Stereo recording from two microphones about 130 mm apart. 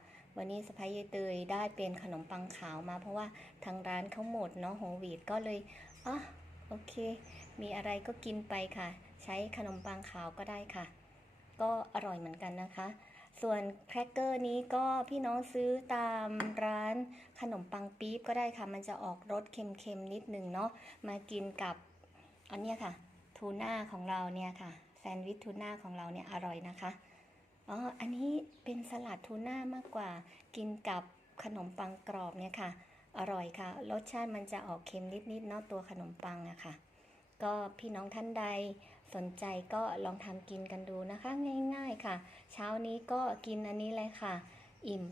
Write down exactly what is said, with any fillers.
วันนี้สะพ้ายยายเตยได้เป็นขนมปังขาวมาเพราะว่าทางร้านเขาหมดเนาะโฮลวีตก็เลยอ่ะโอเคมีอะไรก็กินไปค่ะใช้ขนมปังขาวก็ได้ค่ะก็อร่อยเหมือนกันนะคะส่วนแครกเกอร์นี้ก็พี่น้องซื้อตามร้านขนมปังปี๊บก็ได้ค่ะมันจะออกรสเค็มๆนิดนึงเนาะมากินกับอันนี้ค่ะทูน่าของเราเนี่ยค่ะแซนด์วิชทูน่าของเราเนี่ยอร่อยนะคะอ๋ออันนี้เป็นสลัดทูน่ามากกว่ากินกับขนมปังกรอบเนี่ยค่ะอร่อยค่ะรสชาติมันจะออกเค็มนิดๆเนาะตัวขนมปังอะค่ะก็พี่น้องท่านใดสนใจก็ลองทำกินกันดูนะคะง่ายๆค่ะเช้านี้ก็กินอันนี้เลยค่ะอิ่ม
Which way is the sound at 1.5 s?
5° left (ahead or behind).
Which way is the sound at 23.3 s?
5° left (ahead or behind).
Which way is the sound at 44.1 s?
10° left (ahead or behind).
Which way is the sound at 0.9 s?
55° right (ahead or behind).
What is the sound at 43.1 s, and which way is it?
A woman's voice, 5° right (ahead or behind).